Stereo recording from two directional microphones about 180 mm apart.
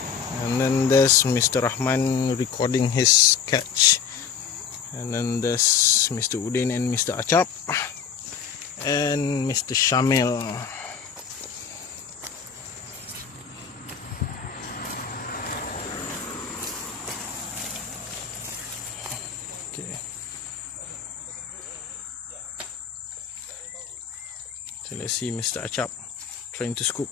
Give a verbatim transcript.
And then there's Mister Rahman recording his catch. And then there's Mister Udin and Mister Acap. And Mister Shamil. Okay. So let's see Mister Acap trying to scoop.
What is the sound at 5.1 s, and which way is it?
Speech, 15° left (ahead or behind).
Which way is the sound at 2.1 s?
20° left (ahead or behind).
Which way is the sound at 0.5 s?
15° left (ahead or behind).